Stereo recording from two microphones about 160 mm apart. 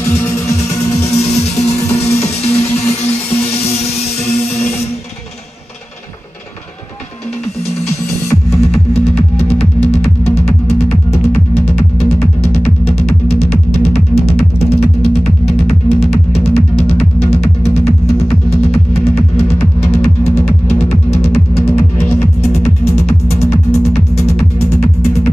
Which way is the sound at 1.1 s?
40° left (ahead or behind).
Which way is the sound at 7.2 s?
40° left (ahead or behind).